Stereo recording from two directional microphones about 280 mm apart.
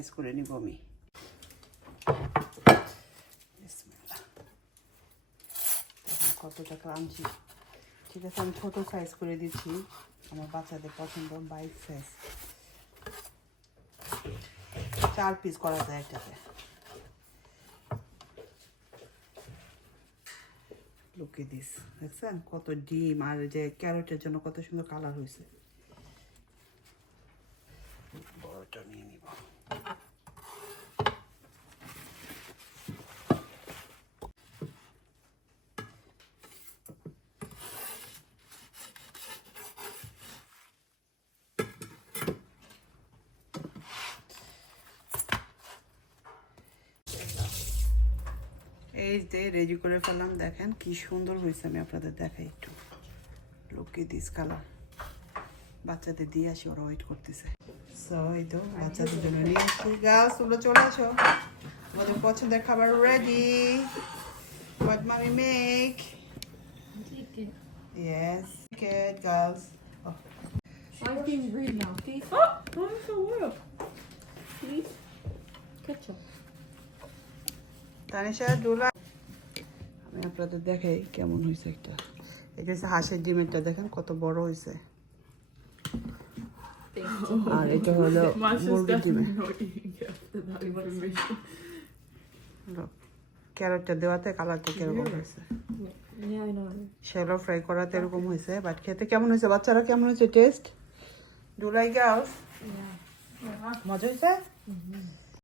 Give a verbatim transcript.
করে নিব আমি। কতটা ক্রাঞ্চি, ঠিক আছে আমি ছোটো সাইজ করে দিচ্ছি, আমার বাচ্চাদের পছন্দ বাইশ সাইজ, চার পিস করা যায় একটাতে। লুকে দিস দেখছেন কত ডিম আর যে ক্যারটের জন্য কত সুন্দর কালার হয়েছে। বড়টা নিয়ে নিব। এই যে রেডি করে ফেললাম, দেখেন কি সুন্দর হয়েছে, আমি আপনাদের দেখাই একটু। লুকে দিস কালার, বাচ্চাদের দিয়ে আসি, ওরা ওয়েট করতেছে। সো এই তো বাচ্চাদের জন্য নিয়ে আসি। গাছ তোমরা চলে আসো, আমাদের পছন্দের খাবার ready. What mommy make? Chicken. Yes. Good girls. Oh. Why are you reading now? Please. Oh, what is the word? Please. Ketchup. Tanisha Dola, আমি আপনাদের দেখাই কেমন হয়েছে। একটা এটা হচ্ছে হাঁসের ডিমেরটা, দেখেন কত বড় হয়েছে। আর এটা হলো মুরগির ডিমের। ক্যারটটা দেওয়াতে কালারটা কিরকম হয়েছে, শ্যালো ফ্রাই করাতে এরকম হয়েছে। বাট খেতে কেমন হয়েছে, বাচ্চারা কেমন হয়েছে টেস্ট? Do like girls? মজা হয়েছে?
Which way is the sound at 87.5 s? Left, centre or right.
Centre.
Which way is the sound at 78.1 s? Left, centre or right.
Centre.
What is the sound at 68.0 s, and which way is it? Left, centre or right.
Speech, left.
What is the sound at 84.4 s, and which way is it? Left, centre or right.
Speech, centre.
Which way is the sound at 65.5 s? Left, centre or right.
Left.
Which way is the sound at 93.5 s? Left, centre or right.
Centre.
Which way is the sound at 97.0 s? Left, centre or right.
Centre.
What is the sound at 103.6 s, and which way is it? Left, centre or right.
Speech, centre.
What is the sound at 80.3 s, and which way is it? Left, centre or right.
Speech, centre.